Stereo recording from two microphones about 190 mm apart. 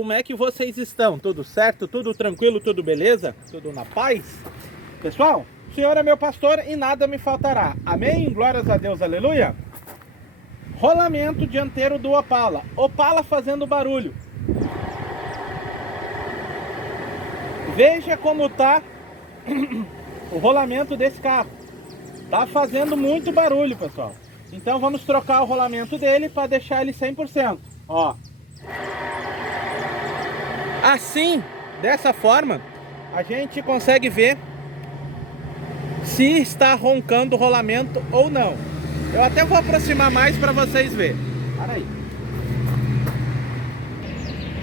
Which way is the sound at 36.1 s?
55° right (ahead or behind).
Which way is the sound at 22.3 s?
35° right (ahead or behind).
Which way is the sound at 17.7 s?
35° right (ahead or behind).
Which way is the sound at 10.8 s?
35° right (ahead or behind).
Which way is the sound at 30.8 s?
60° right (ahead or behind).